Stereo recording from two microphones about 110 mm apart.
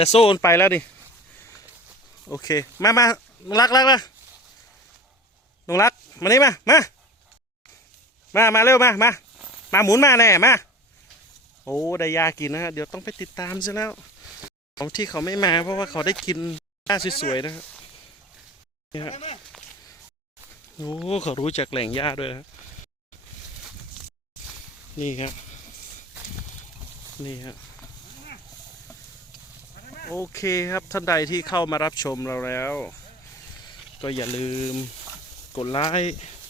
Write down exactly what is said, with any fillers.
แต่โซ่มันไปแล้วดิโอเคมามาน้องรักรักมาน้องรักมานี่มามามามาเร็วมามามาหมุนมาแน่มาโอ้ได้ยากินนะฮะเดี๋ยวต้องไปติดตามซะแล้วของที่เขาไม่มาเพราะว่าเขาได้กินหญ้าสวยๆนะครับนี่ฮะโอ้เขารู้จักแหล่งหญ้าด้วยนะนี่ครับนี่ครับโอเคครับท่านใดที่เข้ามารับชมเราแล้วก็อย่าลืมกดไลค์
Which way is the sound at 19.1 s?
70° left (ahead or behind).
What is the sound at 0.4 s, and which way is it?
Speech, 25° left (ahead or behind).